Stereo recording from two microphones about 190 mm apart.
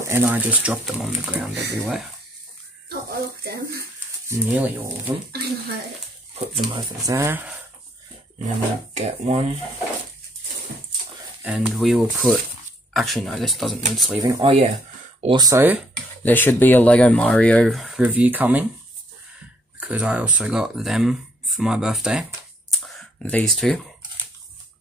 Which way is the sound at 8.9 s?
35° right (ahead or behind).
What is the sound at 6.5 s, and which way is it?
Speech, 25° right (ahead or behind).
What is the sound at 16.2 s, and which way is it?
Speech, 10° left (ahead or behind).